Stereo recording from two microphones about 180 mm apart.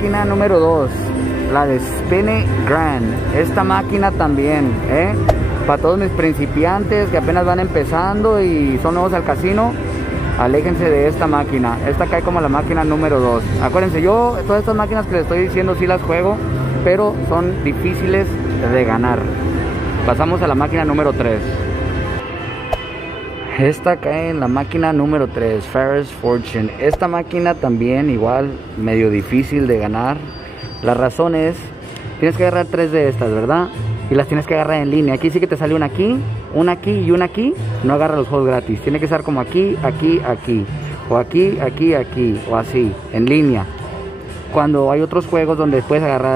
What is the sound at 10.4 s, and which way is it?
Speech, 10° left (ahead or behind).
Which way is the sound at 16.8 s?
15° left (ahead or behind).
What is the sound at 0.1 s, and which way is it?
Speech, 15° left (ahead or behind).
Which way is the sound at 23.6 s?
Centre (ahead or behind).